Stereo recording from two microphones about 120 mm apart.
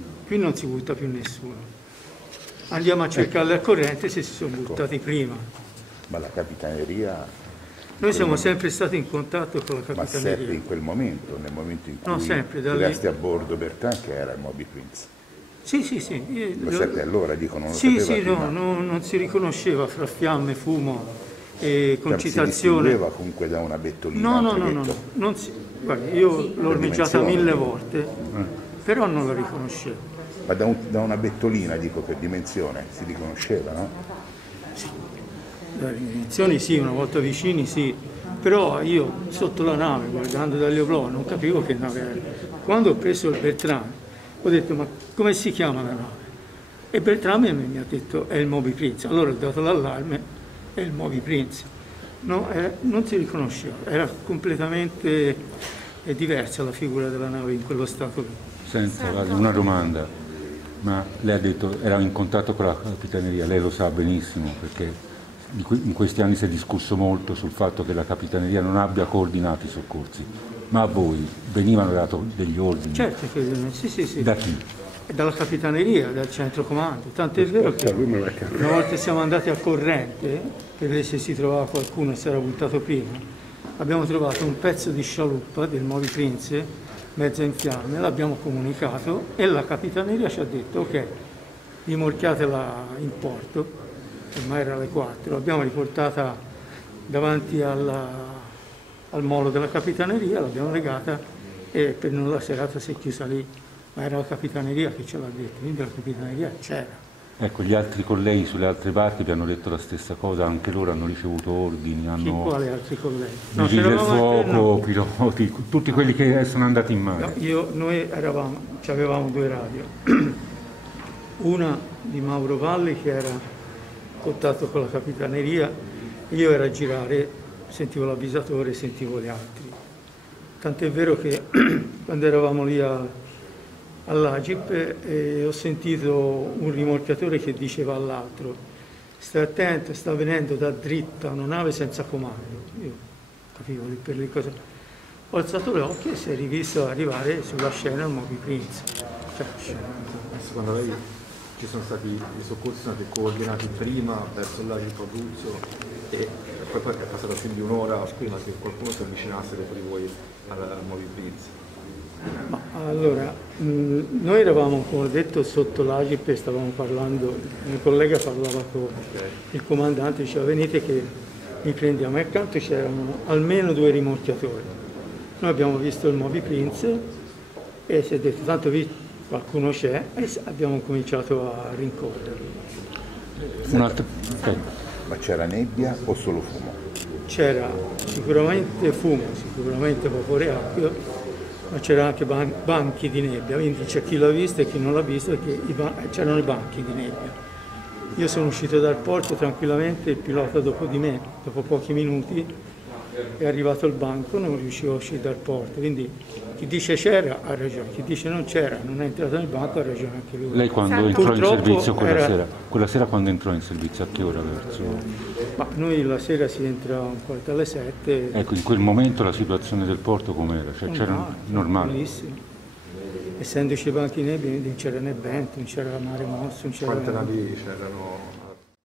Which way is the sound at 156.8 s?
35° right (ahead or behind).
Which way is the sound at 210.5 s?
45° right (ahead or behind).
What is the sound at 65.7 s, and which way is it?
Speech, 35° right (ahead or behind).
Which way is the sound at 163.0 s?
10° left (ahead or behind).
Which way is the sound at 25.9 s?
5° left (ahead or behind).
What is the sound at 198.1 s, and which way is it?
A man's voice, 5° left (ahead or behind).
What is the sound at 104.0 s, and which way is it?
A man's voice, 5° left (ahead or behind).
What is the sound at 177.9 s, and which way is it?
A man's voice, centre (ahead or behind).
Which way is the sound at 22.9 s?
25° left (ahead or behind).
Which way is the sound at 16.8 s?
25° left (ahead or behind).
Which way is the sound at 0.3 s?
5° right (ahead or behind).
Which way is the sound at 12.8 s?
15° left (ahead or behind).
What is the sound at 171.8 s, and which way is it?
A man's voice, 5° left (ahead or behind).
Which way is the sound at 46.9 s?
Centre (ahead or behind).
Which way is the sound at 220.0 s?
40° right (ahead or behind).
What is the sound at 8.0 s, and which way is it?
Speech, centre (ahead or behind).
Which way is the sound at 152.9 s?
35° right (ahead or behind).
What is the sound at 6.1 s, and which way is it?
Speech, 20° left (ahead or behind).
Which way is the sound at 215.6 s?
5° right (ahead or behind).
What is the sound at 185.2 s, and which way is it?
Speech, 20° left (ahead or behind).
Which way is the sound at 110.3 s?
40° right (ahead or behind).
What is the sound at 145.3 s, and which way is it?
A man's voice, centre (ahead or behind).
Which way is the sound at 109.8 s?
55° right (ahead or behind).